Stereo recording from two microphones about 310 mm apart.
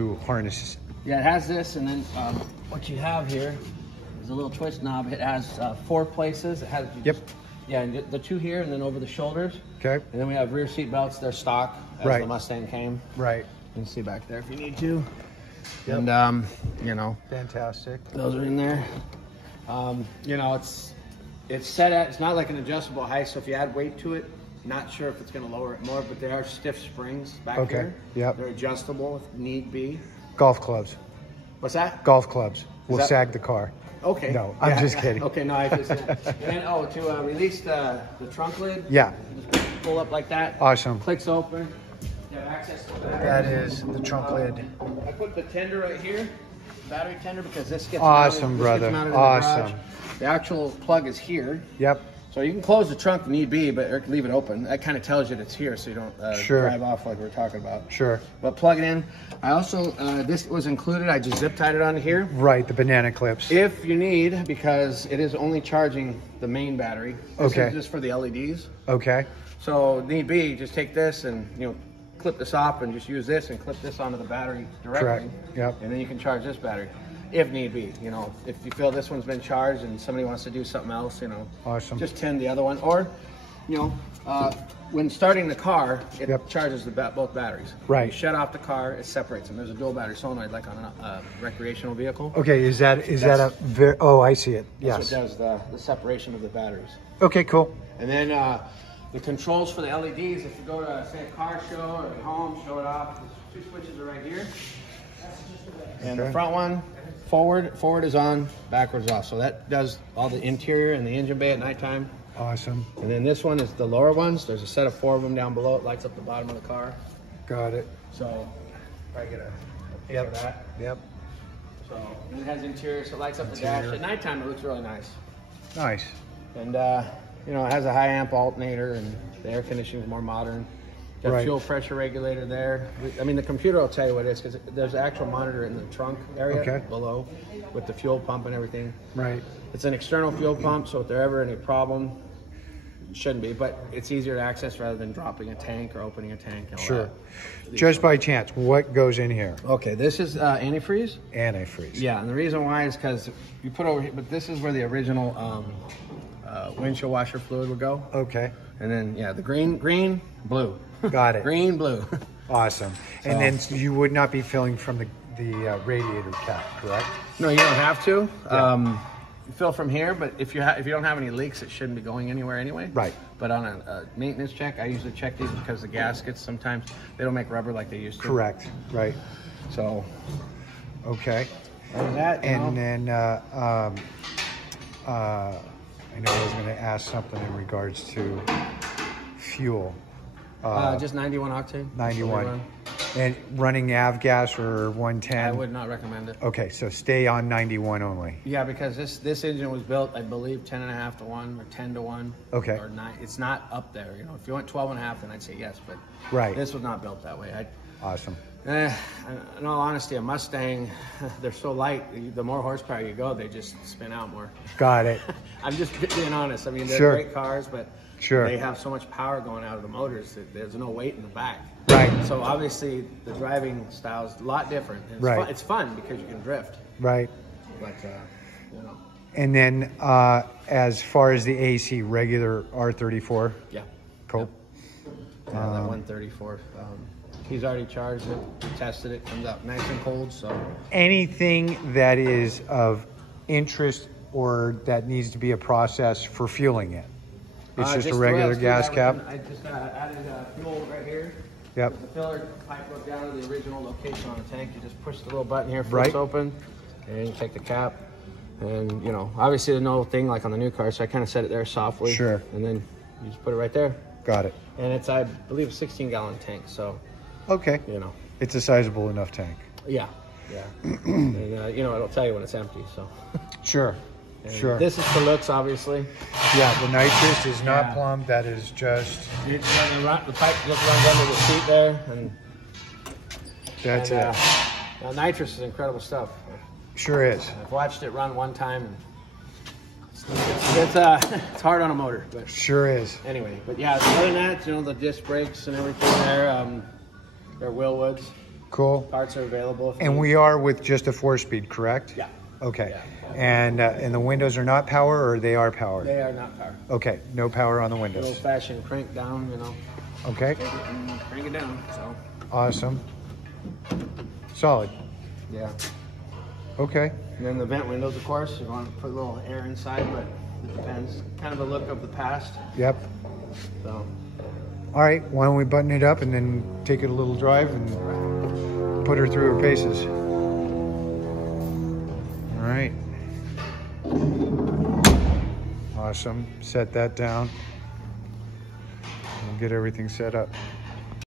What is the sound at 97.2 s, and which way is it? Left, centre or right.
Speech, centre.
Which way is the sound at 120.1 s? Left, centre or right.
Centre.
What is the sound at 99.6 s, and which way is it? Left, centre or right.
Speech, centre.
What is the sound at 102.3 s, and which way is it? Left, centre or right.
Speech, centre.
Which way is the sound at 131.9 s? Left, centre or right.
Centre.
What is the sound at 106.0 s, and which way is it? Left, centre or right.
Speech, centre.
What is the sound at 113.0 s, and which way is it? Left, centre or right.
Speech, right.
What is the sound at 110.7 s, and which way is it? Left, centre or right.
Speech, right.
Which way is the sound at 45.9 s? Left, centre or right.
Centre.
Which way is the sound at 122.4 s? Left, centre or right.
Centre.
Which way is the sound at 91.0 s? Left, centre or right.
Centre.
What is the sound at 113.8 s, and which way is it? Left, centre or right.
A man's voice, right.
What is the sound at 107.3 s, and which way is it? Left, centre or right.
A man's voice, centre.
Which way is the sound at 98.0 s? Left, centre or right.
Centre.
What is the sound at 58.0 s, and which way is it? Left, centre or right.
Speech, centre.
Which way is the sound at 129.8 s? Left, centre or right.
Centre.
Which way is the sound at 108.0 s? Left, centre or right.
Centre.